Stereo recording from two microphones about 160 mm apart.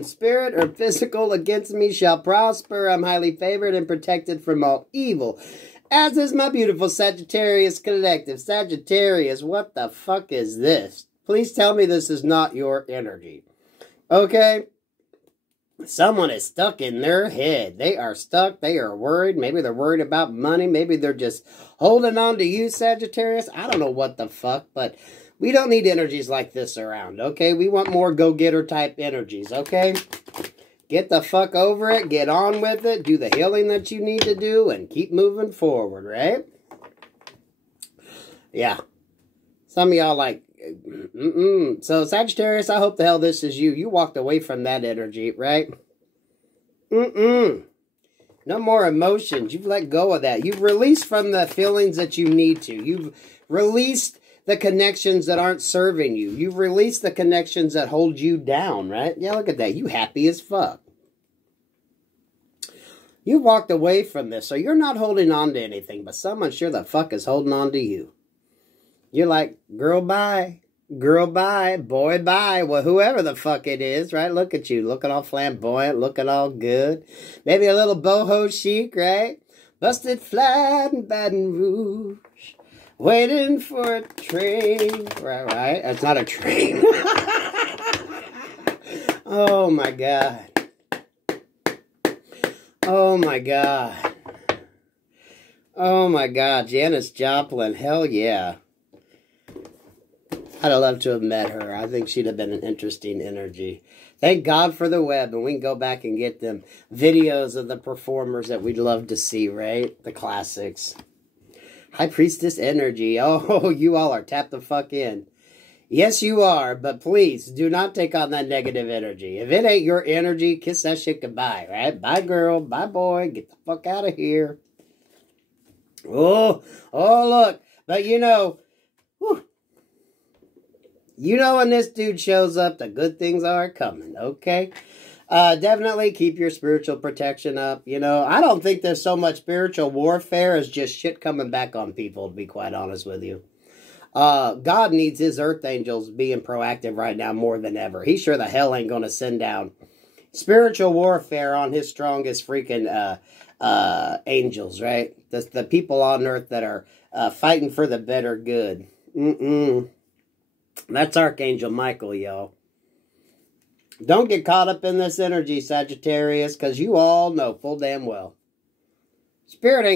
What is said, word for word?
spirit or physical against me shall prosper. I'm highly favored and protected from all evil. As is my beautiful Sagittarius collective. Sagittarius, what the fuck is this? Please tell me this is not your energy. Okay? Someone is stuck in their head. They are stuck. They are worried. Maybe they're worried about money. Maybe they're just holding on to you, Sagittarius. I don't know what the fuck, but we don't need energies like this around, okay? We want more go-getter type energies, okay? Get the fuck over it. Get on with it. Do the healing that you need to do and keep moving forward, right? Yeah. Some of y'all like, mm-mm. So, Sagittarius, I hope the hell this is you. You walked away from that energy, right? Mm-mm. No more emotions. You've let go of that. You've released from the feelings that you need to. You've released the connections that aren't serving you. You've released the connections that hold you down, right? Yeah, look at that. You happy as fuck. You walked away from this, so you're not holding on to anything, but someone sure the fuck is holding on to you. You're like, girl, bye. Girl, bye. Boy, bye. Well, whoever the fuck it is, right? Look at you. Looking all flamboyant. Looking all good. Maybe a little boho chic, right? Busted flat in Baton Rouge. Waiting for a train. Right, right? That's not a train. Oh, my God. Oh, my God. Oh, my God. Janis Joplin. Hell yeah. I'd have loved to have met her. I think she'd have been an interesting energy. Thank God for the web, and we can go back and get them videos of the performers that we'd love to see, right? The classics. High Priestess energy. Oh, you all are tapped the fuck in. Yes, you are, but please do not take on that negative energy. If it ain't your energy, kiss that shit goodbye, right? Bye, girl. Bye, boy. Get the fuck out of here. Oh, oh, look. But, you know, whew, you know when this dude shows up, the good things are coming, okay? Uh, definitely keep your spiritual protection up. You know, I don't think there's so much spiritual warfare as just shit coming back on people, to be quite honest with you. Uh, God needs his earth angels being proactive right now more than ever. He sure the hell ain't going to send down spiritual warfare on his strongest freaking uh, uh, angels, right? The, the people on earth that are uh, fighting for the better good. Mm-mm. That's Archangel Michael, y'all. Don't get caught up in this energy, Sagittarius, because you all know full damn well. Spirit ain't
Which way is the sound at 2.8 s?
15° left (ahead or behind).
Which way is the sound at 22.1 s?
20° left (ahead or behind).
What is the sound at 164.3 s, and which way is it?
Speech, 15° left (ahead or behind).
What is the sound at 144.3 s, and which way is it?
Speech, 65° left (ahead or behind).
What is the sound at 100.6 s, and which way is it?
Speech, 20° left (ahead or behind).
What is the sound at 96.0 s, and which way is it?
Speech, 10° left (ahead or behind).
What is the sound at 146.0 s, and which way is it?
Speech, 15° left (ahead or behind).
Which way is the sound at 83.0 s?
15° left (ahead or behind).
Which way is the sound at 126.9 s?
15° left (ahead or behind).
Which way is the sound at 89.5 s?
20° left (ahead or behind).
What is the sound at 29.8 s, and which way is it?
Speech, centre (ahead or behind).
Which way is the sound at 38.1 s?
20° left (ahead or behind).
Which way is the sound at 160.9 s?
15° left (ahead or behind).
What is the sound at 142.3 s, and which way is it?
Speech, 70° left (ahead or behind).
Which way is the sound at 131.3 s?
70° left (ahead or behind).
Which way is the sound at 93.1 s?
15° left (ahead or behind).